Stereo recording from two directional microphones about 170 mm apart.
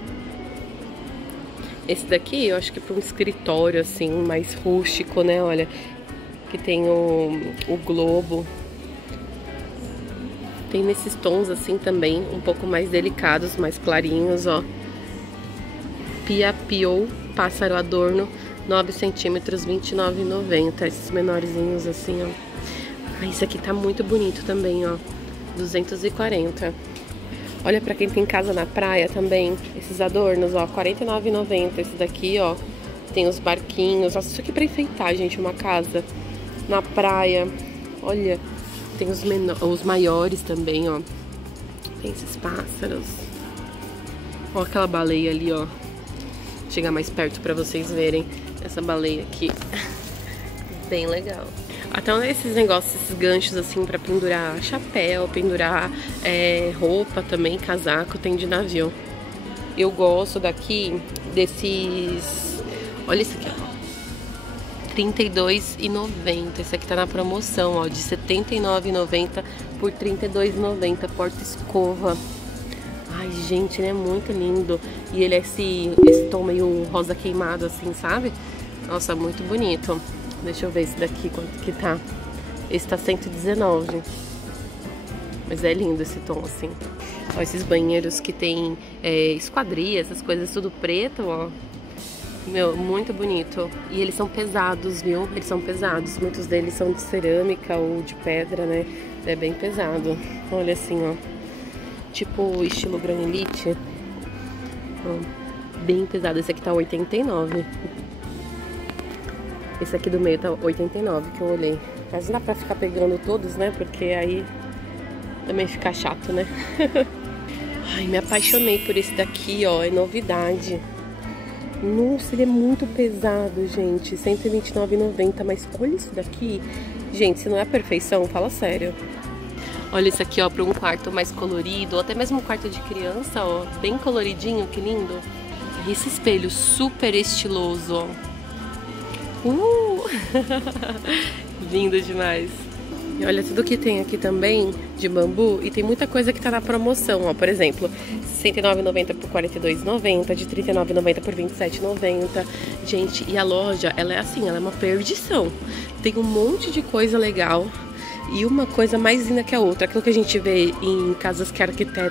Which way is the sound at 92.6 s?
15° right (ahead or behind).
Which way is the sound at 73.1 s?
5° left (ahead or behind).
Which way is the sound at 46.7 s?
15° right (ahead or behind).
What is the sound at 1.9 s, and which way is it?
Speech, centre (ahead or behind).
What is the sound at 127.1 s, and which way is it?
Speech, 10° left (ahead or behind).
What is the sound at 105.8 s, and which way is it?
A woman's voice, centre (ahead or behind).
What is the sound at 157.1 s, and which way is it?
Speech, 15° right (ahead or behind).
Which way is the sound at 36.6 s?
15° right (ahead or behind).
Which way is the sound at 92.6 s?
10° right (ahead or behind).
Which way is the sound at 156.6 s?
30° right (ahead or behind).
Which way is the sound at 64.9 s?
Centre (ahead or behind).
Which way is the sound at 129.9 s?
5° right (ahead or behind).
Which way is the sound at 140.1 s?
5° left (ahead or behind).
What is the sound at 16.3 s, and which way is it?
Speech, 5° right (ahead or behind).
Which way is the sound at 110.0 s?
10° right (ahead or behind).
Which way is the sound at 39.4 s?
25° right (ahead or behind).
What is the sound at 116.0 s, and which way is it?
Speech, 5° right (ahead or behind).